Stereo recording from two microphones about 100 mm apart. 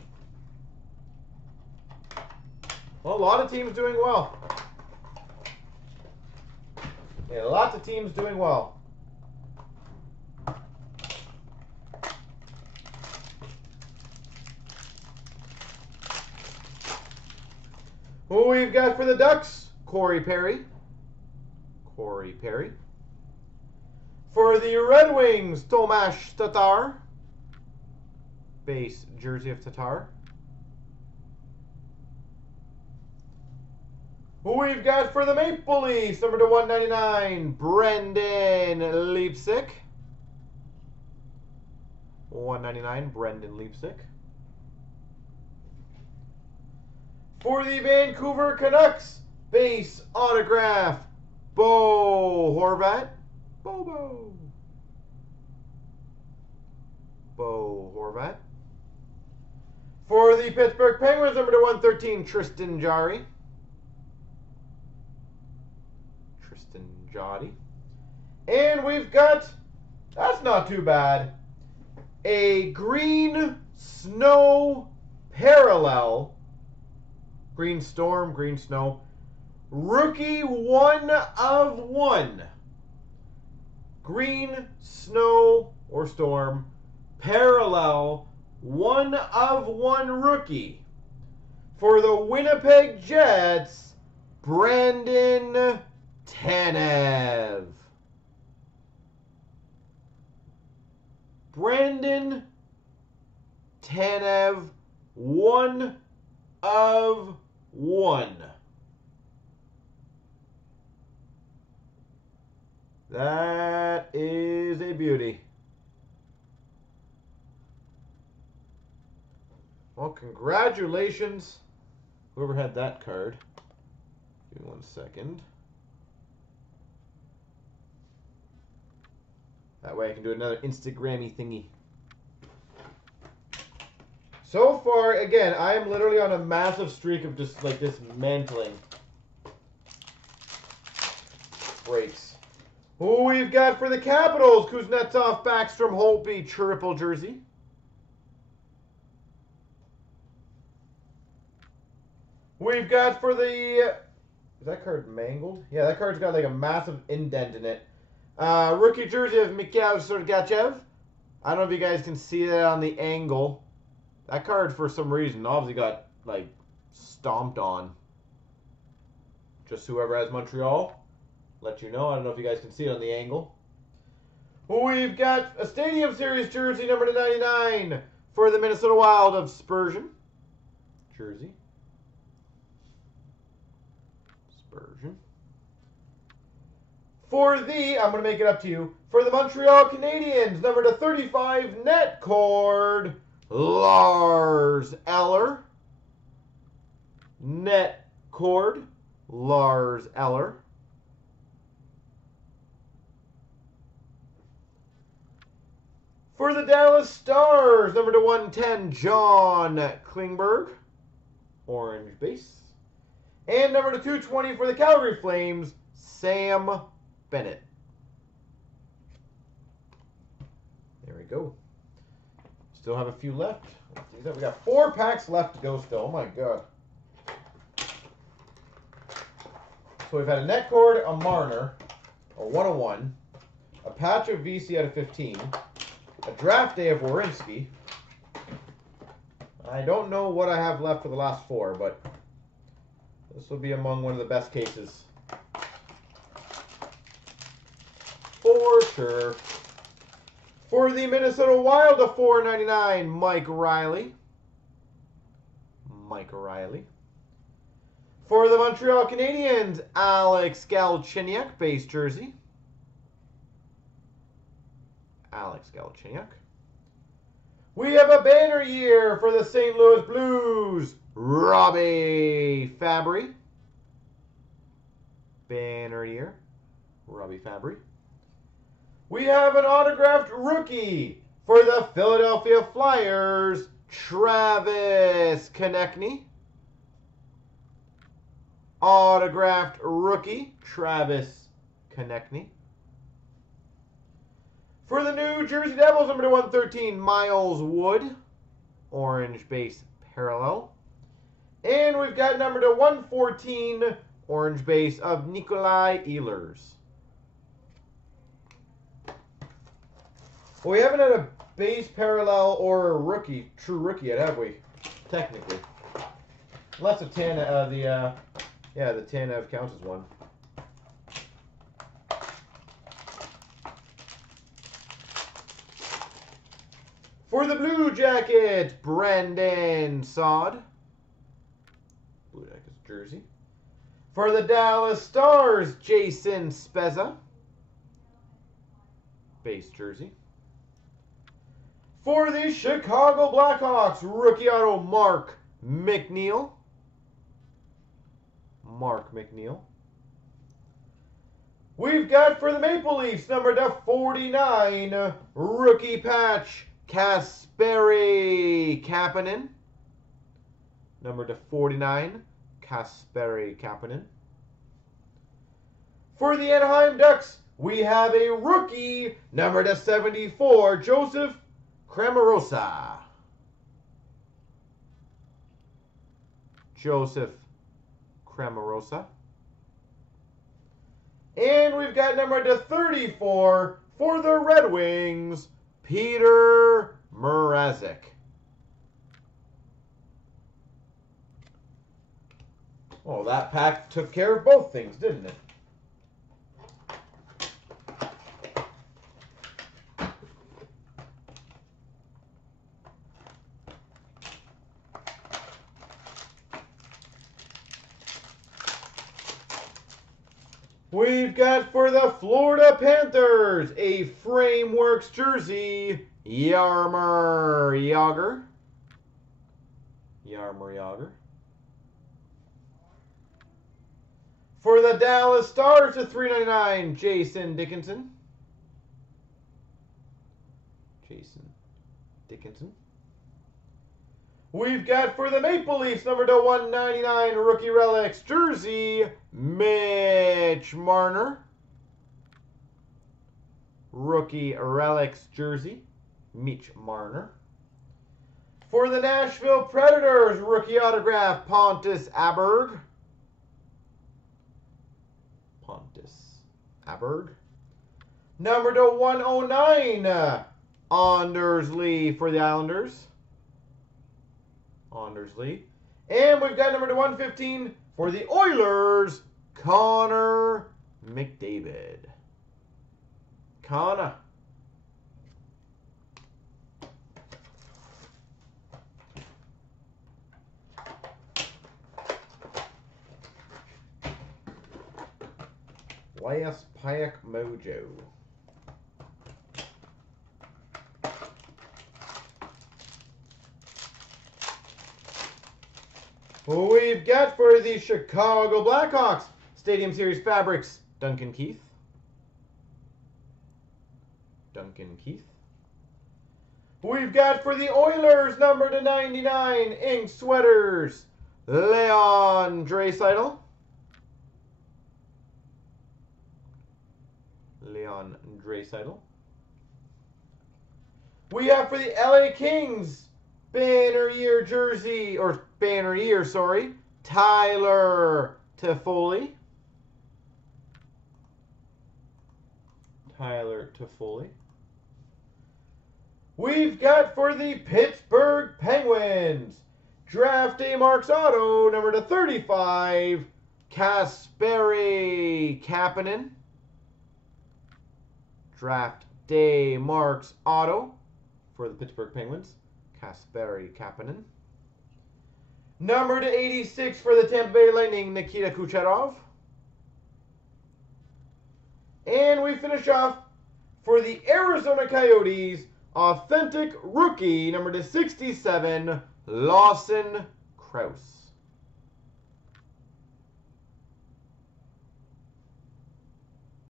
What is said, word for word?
Well, a lot of teams doing well. Yeah, lots of teams doing well. Who we've got for the Ducks? Corey Perry. Corey Perry. For the Red Wings, Tomas Tatar. Base jersey of Tatar. Who we've got for the Maple Leafs, number to one ninety-nine, Brendan Leipsic. one ninety-nine, Brendan Leipsic. For the Vancouver Canucks, base autograph, Bo Horvat. Bobo. Bo Horvat. For the Pittsburgh Penguins, number to one thirteen, Tristan Jarry. Tristan Jarry. And we've got, that's not too bad, a green snow parallel. Green Storm, Green Snow. Rookie one of one. Green Snow or Storm. Parallel one of one rookie. For the Winnipeg Jets, Brandon Tanev. Brandon Tanev, one of one. That is a beauty. Well, congratulations, whoever had that card. Give me one second. That way I can do another Instagram-y thingy. So far, again, I am literally on a massive streak of just like dismantling breaks. Who we've got for the Capitals? Kuznetsov, Backstrom, Holtby, triple jersey. We've got for the... Is that card mangled? Yeah, that card's got like a massive indent in it. Uh, rookie jersey of Mikhail Sergachev. I don't know if you guys can see that on the angle. That card, for some reason, obviously got, like, stomped on. Just whoever has Montreal, let you know. I don't know if you guys can see it on the angle. We've got a Stadium Series jersey, number to ninety-nine, for the Minnesota Wild of Spurgeon. Jersey. Spurgeon. For the, I'm going to make it up to you, for the Montreal Canadiens, number to thirty-five, net cord, Lars Eller. Net cord, Lars Eller. For the Dallas Stars, number to one ten, John Klingberg. Orange base. And number to two twenty for the Calgary Flames, Sam Bennett. There we go. Still have a few left. We got four packs left to go still. Oh my god. So we've had a net cord, a Marner, a one oh one, a patch of V C out of fifteen, a draft day of Werenski. I don't know what I have left for the last four, but this will be among one of the best cases. For sure. For the Minnesota Wild, a four ninety-nine, Mike Riley. Mike Riley. For the Montreal Canadiens, Alex Galchenyuk, base jersey. Alex Galchenyuk. We have a banner year for the Saint Louis Blues, Robbie Fabry. Banner year, Robbie Fabry. We have an autographed rookie for the Philadelphia Flyers, Travis Konechny. Autographed rookie, Travis Konechny. For the New Jersey Devils, number to one thirteen, Miles Wood. Orange base parallel. And we've got number to one fourteen, orange base of Nikolai Ehlers. Well, we haven't had a base parallel or a rookie, true rookie yet, have we? Technically. Unless the Tanev, uh, the, uh, yeah, the Tanev counts as one. For the Blue Jackets, Brandon Saad. Blue Jackets jersey. For the Dallas Stars, Jason Spezza. Base jersey. For the Chicago Blackhawks, rookie auto, Mark McNeil. Mark McNeil. We've got for the Maple Leafs, number to forty-nine, rookie patch, Kasperi Kapanen. Number to forty-nine, Kasperi Kapanen. For the Anaheim Ducks, we have a rookie, number to seventy-four, Joseph Cramarosa. Joseph Cramarosa. And we've got number to thirty-four for the Red Wings, Peter Mrazek. Oh, that pack took care of both things, didn't it? We've got for the Florida Panthers a Frameworks jersey, Jaromir Jagr. Jaromir Jagr. For the Dallas Stars, a three ninety-nine, Jason Dickinson. Jason Dickinson. We've got for the Maple Leafs, number to one ninety-nine, rookie relics jersey, Mitch Marner. Rookie relics jersey, Mitch Marner. For the Nashville Predators, rookie autograph, Pontus Aberg. Pontus Aberg. Number to one oh nine, Anders Lee for the Islanders. Anders Lee. And we've got number to one fifteen for the Oilers, Connor McDavid. Connor. Last Pack Mojo. We've got for the Chicago Blackhawks, Stadium Series Fabrics, Duncan Keith. Duncan Keith. We've got for the Oilers, number to ninety-nine, ink sweaters, Leon Draisaitl. Leon Draisaitl. We have for the L A Kings, banner year jersey, or banner year, sorry, Tyler Toffoli. Tyler Toffoli. We've got for the Pittsburgh Penguins, draft day marks auto, number to thirty-five, Kasperi Kapanen. Draft day marks auto for the Pittsburgh Penguins, Kasperi Kapanen. Number to eighty-six for the Tampa Bay Lightning, Nikita Kucherov. And we finish off for the Arizona Coyotes, authentic rookie, number to sixty-seven, Lawson Crouse.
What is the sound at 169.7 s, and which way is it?
A man's voice, 40° right (ahead or behind).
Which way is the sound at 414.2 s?
35° right (ahead or behind).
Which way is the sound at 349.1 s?
50° right (ahead or behind).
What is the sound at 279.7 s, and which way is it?
Speech, 25° right (ahead or behind).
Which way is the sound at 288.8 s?
35° right (ahead or behind).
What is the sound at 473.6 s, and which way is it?
Speech, 40° right (ahead or behind).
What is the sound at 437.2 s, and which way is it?
Speech, 30° right (ahead or behind).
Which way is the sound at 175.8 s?
30° right (ahead or behind).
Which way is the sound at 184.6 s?
40° right (ahead or behind).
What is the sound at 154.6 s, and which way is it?
Speech, 30° right (ahead or behind).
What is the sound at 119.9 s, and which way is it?
Speech, 35° right (ahead or behind).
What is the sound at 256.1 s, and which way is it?
Speech, 35° right (ahead or behind).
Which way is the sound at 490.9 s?
20° right (ahead or behind).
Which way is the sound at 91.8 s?
35° right (ahead or behind).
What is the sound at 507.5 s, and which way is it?
Speech, 25° right (ahead or behind).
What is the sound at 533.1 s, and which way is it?
Speech, 45° right (ahead or behind).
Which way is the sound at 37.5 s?
35° right (ahead or behind).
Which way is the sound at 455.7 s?
45° right (ahead or behind).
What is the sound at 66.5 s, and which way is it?
Music, 30° right (ahead or behind).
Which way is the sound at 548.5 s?
35° right (ahead or behind).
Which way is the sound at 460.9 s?
35° right (ahead or behind).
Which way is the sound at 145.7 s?
40° right (ahead or behind).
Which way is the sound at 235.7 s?
30° right (ahead or behind).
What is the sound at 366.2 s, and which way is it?
A man's voice, 30° right (ahead or behind).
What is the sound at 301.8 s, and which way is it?
Speech, 30° right (ahead or behind).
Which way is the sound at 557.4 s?
30° right (ahead or behind).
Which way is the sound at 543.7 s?
40° right (ahead or behind).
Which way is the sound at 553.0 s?
30° right (ahead or behind).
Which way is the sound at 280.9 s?
20° right (ahead or behind).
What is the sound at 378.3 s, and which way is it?
Speech, 35° right (ahead or behind).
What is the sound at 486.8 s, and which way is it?
Speech, 40° right (ahead or behind).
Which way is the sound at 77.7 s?
40° right (ahead or behind).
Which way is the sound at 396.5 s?
30° right (ahead or behind).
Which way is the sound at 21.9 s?
35° right (ahead or behind).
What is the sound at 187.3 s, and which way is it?
A man's voice, 30° right (ahead or behind).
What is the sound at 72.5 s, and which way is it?
Speech, 40° right (ahead or behind).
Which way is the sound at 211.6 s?
45° right (ahead or behind).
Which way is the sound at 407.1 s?
20° right (ahead or behind).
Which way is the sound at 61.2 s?
30° right (ahead or behind).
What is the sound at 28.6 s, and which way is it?
Speech, 35° right (ahead or behind).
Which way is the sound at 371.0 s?
35° right (ahead or behind).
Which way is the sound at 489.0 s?
20° right (ahead or behind).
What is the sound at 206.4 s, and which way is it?
Speech, 30° right (ahead or behind).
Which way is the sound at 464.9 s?
35° right (ahead or behind).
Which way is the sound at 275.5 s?
35° right (ahead or behind).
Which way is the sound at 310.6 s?
35° right (ahead or behind).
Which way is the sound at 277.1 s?
50° right (ahead or behind).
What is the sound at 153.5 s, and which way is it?
Speech, 30° left (ahead or behind).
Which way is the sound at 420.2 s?
45° right (ahead or behind).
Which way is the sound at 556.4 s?
30° right (ahead or behind).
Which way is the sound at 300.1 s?
30° right (ahead or behind).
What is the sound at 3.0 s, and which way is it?
Speech, 35° right (ahead or behind).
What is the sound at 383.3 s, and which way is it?
Speech, 30° right (ahead or behind).